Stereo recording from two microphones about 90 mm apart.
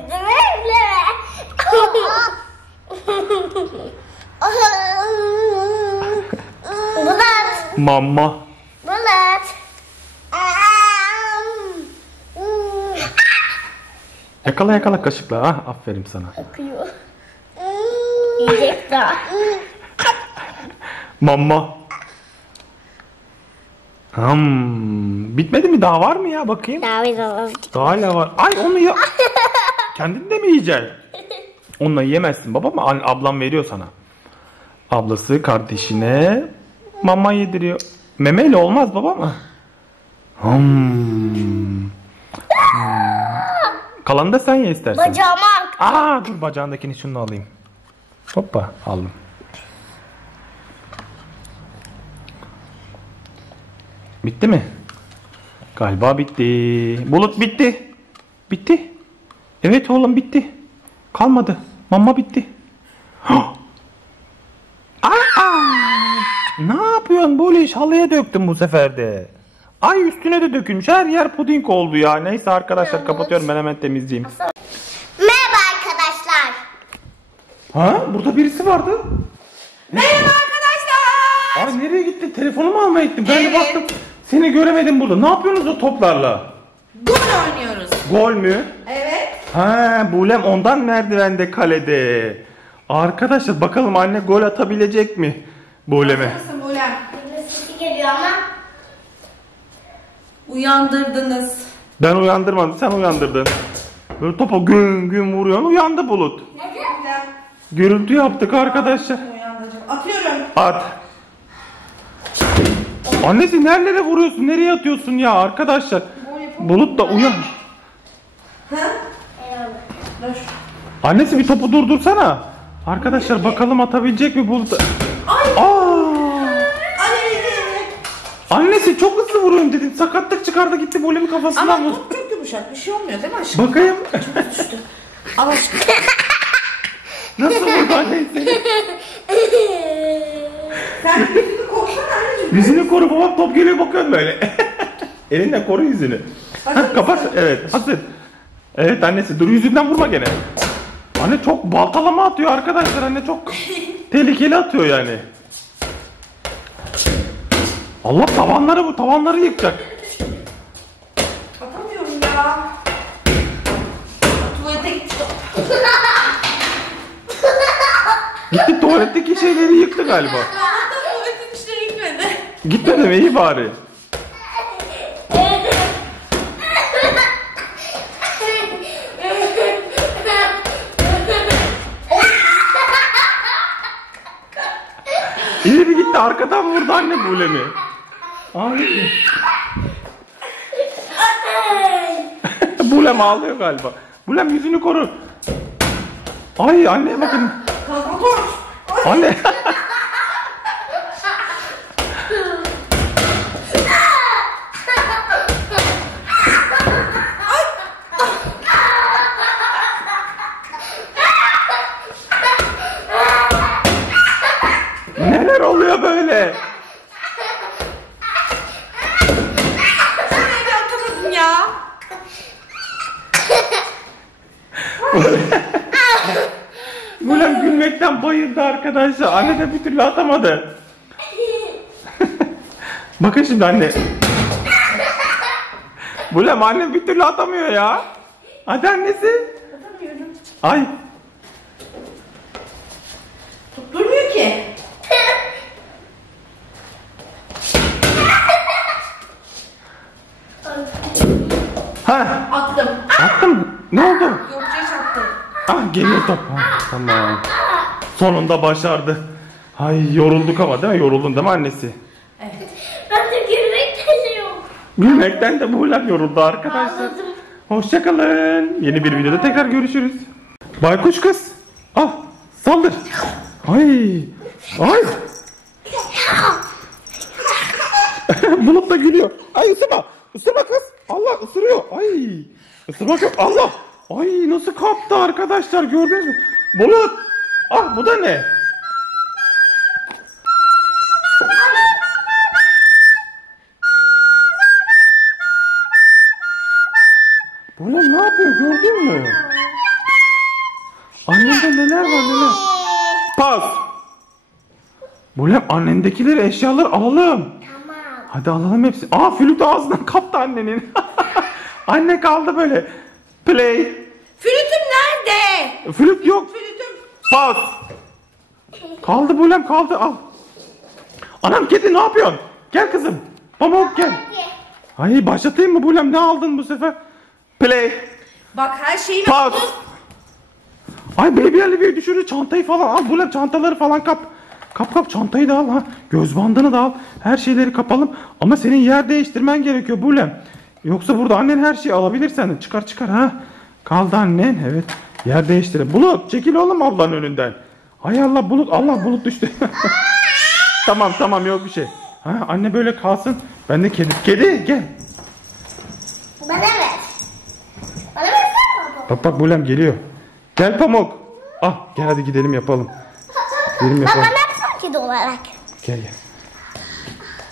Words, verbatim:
Bulat. Mamma. Bulat. Yakala yakala kaşıkla. Ah, aferin sana. Akıyor. Yiyecek daha. Mamma. Hmm, bitmedi mi? Daha var mı ya? Bakayım. Daha var. Daha hala var. Ay onu ya. Kendin de mi yiyeceksin? Onunla yiyemezsin baba mı? Ablam veriyor sana. Ablası kardeşine mama yediriyor. Memeyle olmaz baba mı? Hmm. Hmm. Kalanı da sen ye istersen. Bacağıma aktı. Aa, dur bacağındakini şunu alayım. Hoppa aldım. Bitti mi? Galiba bitti. Bulut bitti. Bitti. Evet oğlum bitti. Kalmadı. Mama bitti. Aa! Ne yapıyorsun Buluş? Halıya döktüm bu sefer de. Ay üstüne de dökülmüş. Her yer puding oldu ya. Neyse arkadaşlar evet. Kapatıyorum. Ben hemen temizleyeyim. Merhaba arkadaşlar. Ha? Burada birisi vardı. Merhaba arkadaşlar. Ay nereye gittin? Telefonumu almaya gittim. Ben evet. de baktım. Seni göremedim burada. Ne yapıyorsunuz o toplarla? Gol oynuyoruz. Gol mü? Evet. Ha, Bulem ondan merdivende kalede. Arkadaşlar bakalım anne gol atabilecek mi Bulem'e? Nasılsın Bulem? Sesi geliyor ama. Uyandırdınız. Ben uyandırmadım, sen uyandırdın. Böyle topa gün gün vuruyorsun, uyandı Bulut. Neden? Gürültü yaptık arkadaşlar. Atıyorum. At. Annesi nerelere vuruyorsun, nereye atıyorsun ya arkadaşlar? Bulut da uyan. Ha? Dur. Annesi bir topu durdursana. Arkadaşlar bakalım atabilecek mi Bulut? Ay. Aa! Annesi çok hızlı vuruyorum dedin. Sakatlık çıkardı gitti Bulem'in kafasından vurdu. Ama top çok yumuşak. Bir şey olmuyor değil mi aşkım? Bakayım. Çok düştü. Al aşkım. Nasıl vurdu annesi? Sen yüzünü korksana anneciğim. Yüzünü koru baba, top geliyor bakıyorsun böyle. Elinle koru yüzünü. Ha, kapat. Evet hazır. Evet annesi dur yüzünden vurma gene. Anne çok baltalama atıyor arkadaşlar. Anne çok tehlikeli atıyor yani. Allah tavanları bu tavanları yıkacak. Atamıyorum ya. Tuvalete gitti. Gitti tuvaletteki şeyleri yıktı galiba. Tuvaletin içine gitmedi. Gitmedi mi? İyi bari. İleri gitti arkadan vurdu anne Bulem'i. Ay. Bulem ağlıyor galiba. Bulem yüzünü koru. Ay anne bakın. Anne. Neler oluyor böyle? Şuraya bir atamadım ya. Bulem gülmekten bayıldı arkadaşlar. Anne de bir türlü atamadı. Bakın şimdi anne. Bulem anne bir türlü atamıyor ya. Hadi annesi. Atamıyorum. Ay. Tutturmuyor ki. Ha. Attım. Attım. Ne oldu? Yokça çarptım. Ah geliyor top. Ah, tamam. Sonunda başardı. Ay yorulduk ama değil mi? Yoruldun değil mi annesi? Evet. Ben de gülmekten yok. Gülmekten de Bulem yoruldu arkadaşlar. Hoşçakalın. Yeni bir videoda tekrar görüşürüz. Baykuş kız. Al saldır. Ay. Ay. Bulut da gülüyor. Ay ısırma. Isırma kız. Allah ısırıyor. Ay. Isırma kız. Allah. Ay nasıl kaptı arkadaşlar gördünüz mü? Bulut. Ah bu da ne? Bulut ne yapıyor gördün mü? Annende neler var neler? Pas. Bulut annendekileri eşyalar alalım. Tamam. Hadi alalım hepsini. Aa flüt ağzından kaptı annenin. Anne kaldı böyle. Play. Flütüm nerede? Flüt yok. Flütüm. Pas. Kaldı Bulem kaldı al. Anam kedi ne yapıyorsun? Gel kızım. Pamuk gel. Ay başlatayım mı Bulem ne aldın bu sefer? Play. Bak her şeyi. Pas. Ay Baby Alive'yi düşürür çantayı falan al Bulem çantaları falan kap. Kap kap çantayı da al ha. Göz bandını da al. Her şeyleri kapalım. Ama senin yer değiştirmen gerekiyor Bulem. Yoksa burada annen her şeyi alabilir senden. Çıkar çıkar ha. Kaldı annen. Evet. Yer değiştirin. Bulut çekil oğlum ablanın önünden. Ay Allah Bulut. Allah Bulut düştü. Tamam tamam yok bir şey. Ha, anne böyle kalsın. Ben de kedi. Kedi gel. Bana ver. Bana ver. Bak bak Bulem geliyor. Gel Pamuk. Ah gel hadi gidelim yapalım. Gidelim yapalım. Bana ver kedi olarak. Gel gel.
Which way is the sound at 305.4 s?
20° left (ahead or behind).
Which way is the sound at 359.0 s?
20° left (ahead or behind).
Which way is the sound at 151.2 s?
20° left (ahead or behind).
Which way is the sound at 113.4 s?
15° left (ahead or behind).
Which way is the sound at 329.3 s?
20° left (ahead or behind).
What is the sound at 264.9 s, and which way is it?
A man's voice, 10° left (ahead or behind).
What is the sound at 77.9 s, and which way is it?
A man's voice, 25° left (ahead or behind).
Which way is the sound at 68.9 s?
15° right (ahead or behind).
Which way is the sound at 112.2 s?
20° right (ahead or behind).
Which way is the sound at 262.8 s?
15° left (ahead or behind).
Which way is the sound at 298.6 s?
20° left (ahead or behind).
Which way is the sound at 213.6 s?
15° left (ahead or behind).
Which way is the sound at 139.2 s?
Centre (ahead or behind).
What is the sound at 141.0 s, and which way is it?
Speech, 20° left (ahead or behind).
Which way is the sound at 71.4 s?
15° left (ahead or behind).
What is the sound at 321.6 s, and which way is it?
A man's voice, 15° left (ahead or behind).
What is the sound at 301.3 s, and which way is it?
A man's voice, 15° left (ahead or behind).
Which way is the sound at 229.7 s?
15° left (ahead or behind).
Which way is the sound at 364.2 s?
20° right (ahead or behind).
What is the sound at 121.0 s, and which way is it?
A man's voice, 10° left (ahead or behind).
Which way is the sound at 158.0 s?
20° left (ahead or behind).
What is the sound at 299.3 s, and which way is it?
Music, 20° right (ahead or behind).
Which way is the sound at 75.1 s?
Centre (ahead or behind).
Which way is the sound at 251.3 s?
20° left (ahead or behind).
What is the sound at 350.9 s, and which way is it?
Speech, 20° left (ahead or behind).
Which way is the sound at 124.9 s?
20° left (ahead or behind).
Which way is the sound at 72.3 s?
15° left (ahead or behind).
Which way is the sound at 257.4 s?
15° right (ahead or behind).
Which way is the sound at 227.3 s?
15° left (ahead or behind).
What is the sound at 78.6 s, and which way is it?
A man's voice, 15° right (ahead or behind).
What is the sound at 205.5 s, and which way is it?
Thump, 20° left (ahead or behind).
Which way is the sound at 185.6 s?
15° left (ahead or behind).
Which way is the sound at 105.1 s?
15° left (ahead or behind).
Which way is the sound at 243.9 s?
20° right (ahead or behind).